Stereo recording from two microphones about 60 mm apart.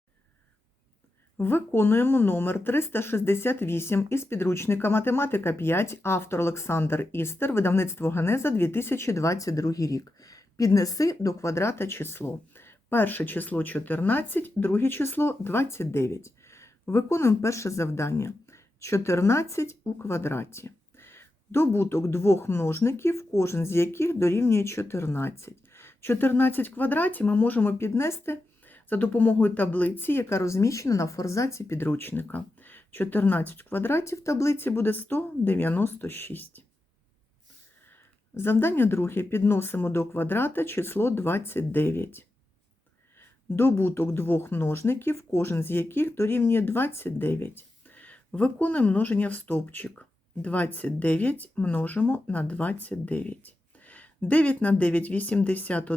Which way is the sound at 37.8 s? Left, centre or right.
Left.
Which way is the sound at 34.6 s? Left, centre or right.
Left.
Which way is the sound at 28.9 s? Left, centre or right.
Left.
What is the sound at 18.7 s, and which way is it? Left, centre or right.
Speech, left.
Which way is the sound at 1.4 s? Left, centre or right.
Left.